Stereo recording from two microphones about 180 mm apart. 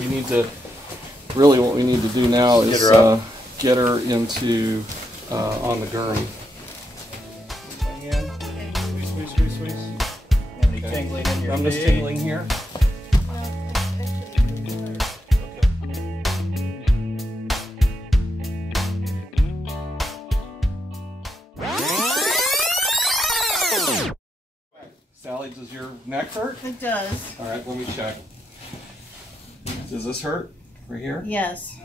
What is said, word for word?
We need to, really what we need to do now is get her, uh, get her into, uh, on the gurney. Squeeze, squeeze, squeeze, squeeze. And you're tingling in your I'm just tingling here. Sally, does your neck hurt? It does. All right, let me check. Does this hurt? Right here? Yes.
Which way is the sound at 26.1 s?
10° right (ahead or behind).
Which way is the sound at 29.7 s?
35° left (ahead or behind).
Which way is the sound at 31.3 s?
10° left (ahead or behind).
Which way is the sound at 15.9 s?
Centre (ahead or behind).